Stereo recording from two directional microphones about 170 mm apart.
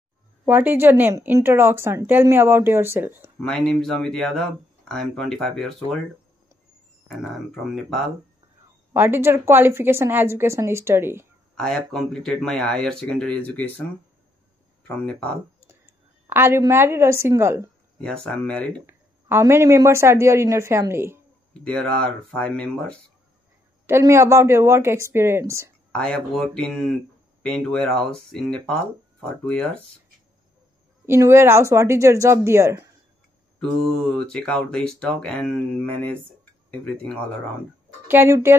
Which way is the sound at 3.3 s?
5° left (ahead or behind).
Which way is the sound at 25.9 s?
5° left (ahead or behind).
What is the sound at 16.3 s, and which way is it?
Speech, 15° right (ahead or behind).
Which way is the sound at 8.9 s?
10° right (ahead or behind).